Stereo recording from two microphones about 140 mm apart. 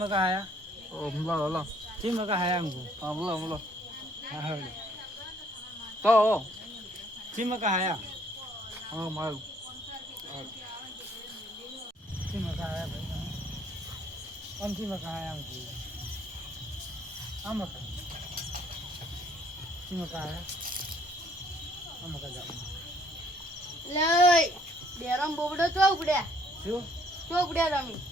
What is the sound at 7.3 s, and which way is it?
Speech, 60° right (ahead or behind).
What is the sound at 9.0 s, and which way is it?
Speech, 15° right (ahead or behind).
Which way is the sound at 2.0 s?
35° right (ahead or behind).